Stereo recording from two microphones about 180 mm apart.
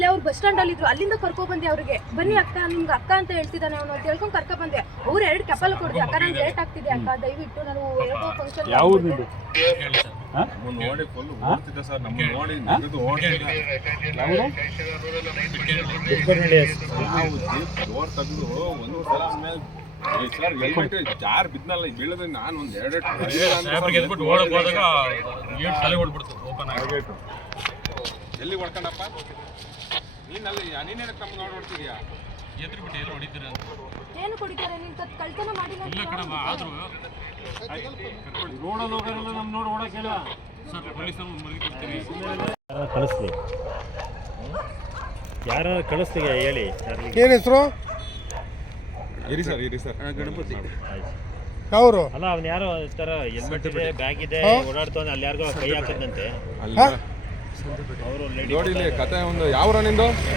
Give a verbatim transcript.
ಅವ್ರು bus stand ಅಲ್ಲಿ ಇದ್ರು, ಅಲ್ಲಿಂದ ಕರ್ಕೊ ಬಂದೆ ಅವ್ರಿಗೆ. ಬನ್ನಿ ಅಕ್ಕ, ನಿಮ್ಗೆ ಅಕ್ಕ ಅಂತ ಹೇಳ್ತಿದ್ದಾನೆ ಅವನು ಅಂತ ಹೇಳ್ಕೊಂಡು ಕರ್ಕೊ ಬಂದೆ. ಅವ್ರು ಎರಡು ಕಪಲ್ ಕೊಡ್ದೆ, ಅಕ್ಕ ನಂಗೆ ಲೇಟ್ ಆಗ್ತಿದೆ ಅಕ್ಕ, ದಯವಿಟ್ಟು ನಾನು ಏನೋ ಫಂಕ್ಷನ್ ಸರ್ ಹೆಲ್ಮೆಟ್ ಜಾರ್ ಬಿದ್ನಲ್ಲ ಬೀಳದ್ರೆ ನಾನು ಒಂದು ಎರಡು ಓಡಕ್ ಹೋದಾಗ ತಲೆ ಹೊಡ್ಬಿಡ್ತು ಓಪನ್ ಆಗಿ. ಎಲ್ಲಿ ಹೊಡ್ಕೊಂಡಪ್ಪ ನೀನಲ್ಲಿ? ನೀನೇನಕ್ಕೆ ನಮ್ಗೆ ನೋಡಿ ಹೊಡ್ತಿದ್ಯಾ? ಎದ್ರು ಬಿಟ್ಟು ಏನು ಹೊಡಿತೀರ ಅಂತ ಏನು ಕುಡಿತಾರೆ? ನೀನು ಕಳ್ತನ ಮಾಡಿಲ್ಲ ಇಲ್ಲ ಕಣಮ್ಮ, ಆದರೂ ರೋಡಲ್ಲಿ ಹೋಗೋರೆಲ್ಲ ನಮ್ಮ ನೋಡಿ ಓಡೋಕ್ಕಿಲ್ಲ ಸರ್. ಪೊಲೀಸರು ಮರದಿ ಕೊಡ್ತೀವಿ, ಕಳಿಸ್ಲಿ, ಯಾರು ಕಳಿಸ್ತೀವಿ ಹೇಳಿ. ಏನು ಹೆಸರು? ಇರಿ ಸರ್, ಇರಿ ಸರ್. ಗಣಪತಿ ಅವರು ಅಲ್ಲ, ಅವ್ನು ಯಾರೋ ಥರ ಹೆಲ್ಮೆಟ್ ಇದೆ, ಬ್ಯಾಗ್ ಇದೆ, ಓಡಾಡ್ತಾನೆ, ಅಲ್ಲಿ ಯಾರಿಗೋ ಕೈ ಹಾಕದಂತೆ ಅವರು ನೋಡಿ. ಕತೆ ಒಂದು ಯಾವ ನಿಂದು?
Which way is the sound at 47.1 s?
20° left (ahead or behind).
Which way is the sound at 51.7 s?
20° left (ahead or behind).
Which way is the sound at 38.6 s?
15° right (ahead or behind).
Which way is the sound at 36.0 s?
10° left (ahead or behind).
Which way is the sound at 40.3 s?
10° left (ahead or behind).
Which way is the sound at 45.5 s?
15° right (ahead or behind).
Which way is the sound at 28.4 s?
15° right (ahead or behind).